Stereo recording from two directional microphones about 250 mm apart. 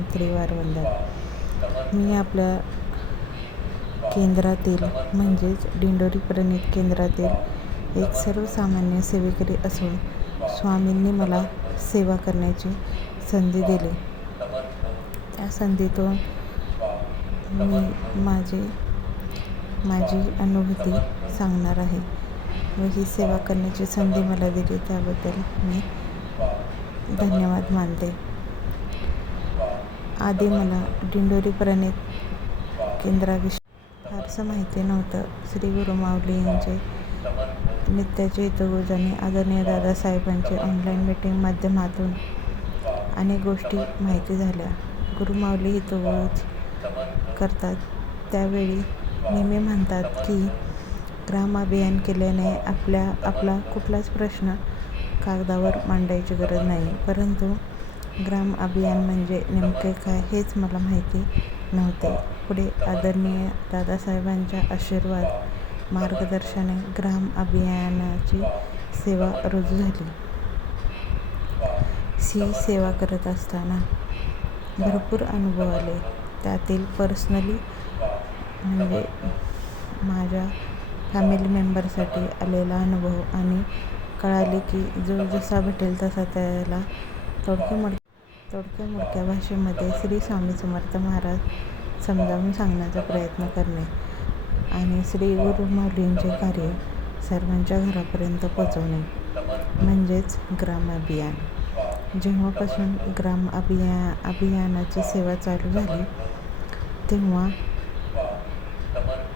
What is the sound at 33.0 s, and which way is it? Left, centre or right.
Speech, centre.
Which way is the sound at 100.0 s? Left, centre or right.
Centre.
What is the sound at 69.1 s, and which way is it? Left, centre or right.
A woman's voice, centre.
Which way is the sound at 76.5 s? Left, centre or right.
Centre.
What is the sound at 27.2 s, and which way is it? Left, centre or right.
Speech, centre.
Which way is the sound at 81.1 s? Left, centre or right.
Centre.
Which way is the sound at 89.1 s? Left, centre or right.
Centre.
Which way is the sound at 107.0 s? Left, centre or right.
Centre.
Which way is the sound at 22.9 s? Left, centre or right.
Centre.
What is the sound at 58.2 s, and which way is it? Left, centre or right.
Speech, centre.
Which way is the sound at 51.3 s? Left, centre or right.
Centre.